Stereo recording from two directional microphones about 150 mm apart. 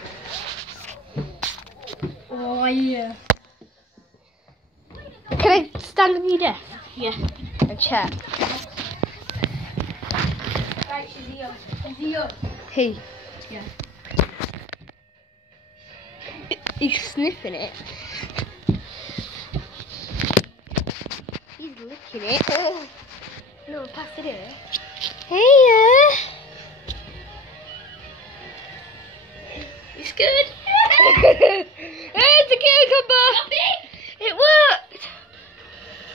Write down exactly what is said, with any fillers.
Oh yeah. Can I stand on your desk? Yeah. And check. Right, is he up? Is he up? He. Yeah. He's sniffing it. He's licking it. Oh. No, pass it here. Hey, yeah. It's good. It's a cucumber. It worked.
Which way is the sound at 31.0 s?
5° right (ahead or behind).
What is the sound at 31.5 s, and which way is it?
Laughter, 10° left (ahead or behind).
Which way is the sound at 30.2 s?
75° left (ahead or behind).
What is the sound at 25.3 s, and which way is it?
Speech, 60° left (ahead or behind).